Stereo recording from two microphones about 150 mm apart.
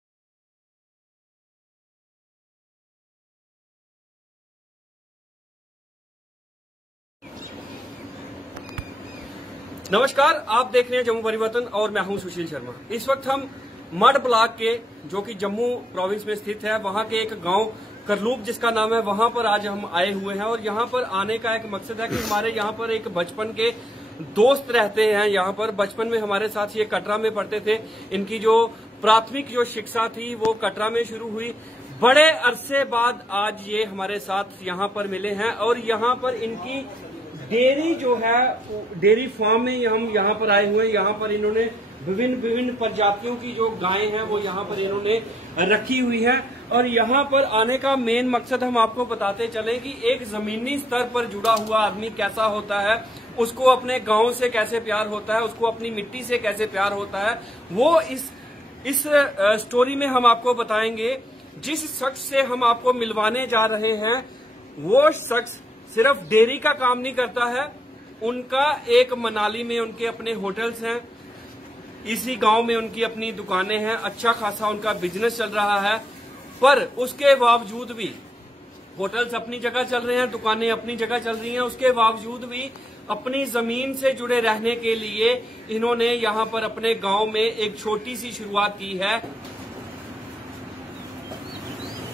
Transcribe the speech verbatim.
नमस्कार, आप देख रहे हैं जम्मू परिवर्तन और मैं हूं सुशील शर्मा। इस वक्त हम मड ब्लॉक के, जो कि जम्मू प्रोविंस में स्थित है, वहां के एक गांव करलूप जिसका नाम है, वहां पर आज हम आए हुए हैं। और यहां पर आने का एक मकसद है कि हमारे यहां पर एक बचपन के दोस्त रहते हैं। यहां पर बचपन में हमारे साथ ये कटरा में पढ़ते थे। इनकी जो प्राथमिक जो शिक्षा थी वो कटरा में शुरू हुई। बड़े अरसे बाद आज ये हमारे साथ यहां पर मिले हैं और यहां पर इनकी डेयरी जो है, डेयरी फार्म में हम यहाँ पर आए हुए हैं। यहाँ पर इन्होंने विभिन्न विभिन्न प्रजातियों की जो गायें हैं वो यहाँ पर इन्होंने रखी हुई है। और यहाँ पर आने का मेन मकसद हम आपको बताते चले कि एक जमीनी स्तर पर जुड़ा हुआ आदमी कैसा होता है, उसको अपने गांव से कैसे प्यार होता है, उसको अपनी मिट्टी से कैसे प्यार होता है, वो इस इस स्टोरी में हम आपको बताएंगे। जिस शख्स से हम आपको मिलवाने जा रहे हैं वो शख्स सिर्फ डेयरी का काम नहीं करता है, उनका एक मनाली में उनके अपने होटल्स हैं, इसी गांव में उनकी अपनी दुकानें हैं, अच्छा खासा उनका बिजनेस चल रहा है। पर उसके बावजूद भी होटल्स अपनी जगह चल रहे हैं, दुकानें अपनी जगह चल रही हैं, उसके बावजूद भी अपनी जमीन से जुड़े रहने के लिए इन्होंने यहां पर अपने गांव में एक छोटी सी शुरुआत की है।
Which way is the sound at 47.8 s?
Centre (ahead or behind).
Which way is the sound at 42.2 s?
50° right (ahead or behind).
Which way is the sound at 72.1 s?
Centre (ahead or behind).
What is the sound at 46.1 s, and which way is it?
A man's voice, 90° right.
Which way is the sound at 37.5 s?
50° right (ahead or behind).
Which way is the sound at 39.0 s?
90° right.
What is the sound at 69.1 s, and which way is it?
A man's voice, centre (ahead or behind).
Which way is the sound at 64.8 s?
15° left (ahead or behind).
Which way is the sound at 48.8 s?
10° left (ahead or behind).